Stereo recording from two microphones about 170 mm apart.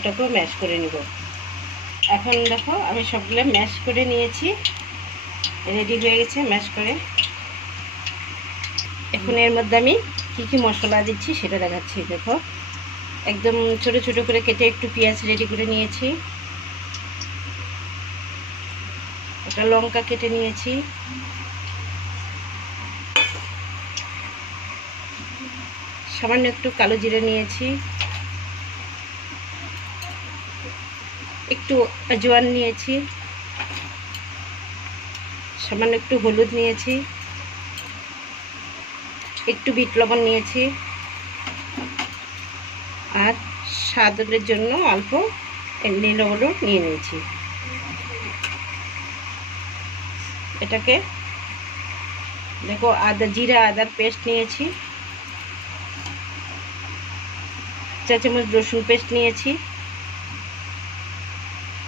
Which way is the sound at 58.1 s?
85° right.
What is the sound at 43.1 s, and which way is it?
Speech, 60° right (ahead or behind).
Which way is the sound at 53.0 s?
75° right (ahead or behind).